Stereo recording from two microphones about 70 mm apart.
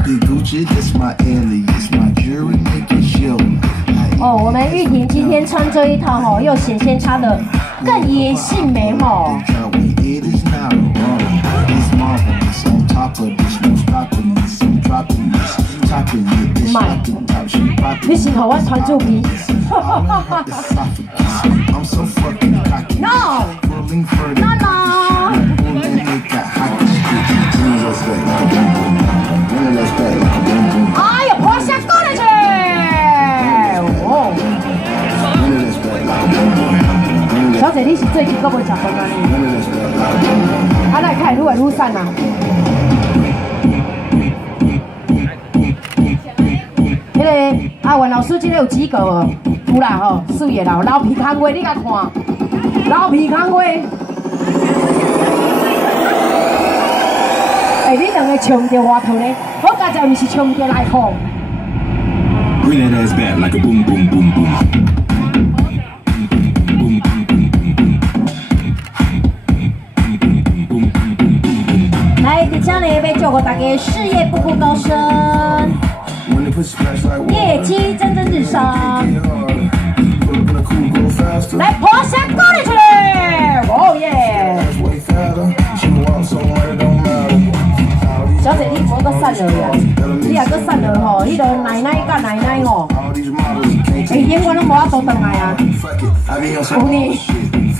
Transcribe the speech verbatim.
Big Gucci, that's my alias, my jewelry make it show. 哦，我们玉婷今天穿这一套哈，又显现她的更野性美哈。买，你是台湾团主皮。No, no, no.哎呦，我下过来去！哦，小姐，你是最近搁未食饭啊？你？啊，来看愈来愈瘦啊！迄个阿文老师今天有及格哦，有啦吼，水的啦，老皮康威，你甲看，老皮康威。 哎，你两个冲着花头呢？我刚才不是冲着来看。Bring that ass back like a boom boom boom boom. boom. 来，在这里要祝福大家事业步步高升，业绩蒸蒸日上。来，破下过来去！哦耶！ 小姐，你无搁散落呀？你若搁散落吼，迄个奶奶甲奶奶吼，哎，永远拢无法度转来啊！有呢。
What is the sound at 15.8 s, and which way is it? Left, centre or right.
Speech, left.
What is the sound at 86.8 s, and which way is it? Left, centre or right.
Music, left.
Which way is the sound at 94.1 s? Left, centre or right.
Left.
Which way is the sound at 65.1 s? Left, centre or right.
Left.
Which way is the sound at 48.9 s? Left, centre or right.
Left.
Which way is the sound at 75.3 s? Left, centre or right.
Right.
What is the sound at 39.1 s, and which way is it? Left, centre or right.
Music, left.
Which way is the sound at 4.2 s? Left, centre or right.
Left.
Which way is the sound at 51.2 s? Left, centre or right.
Left.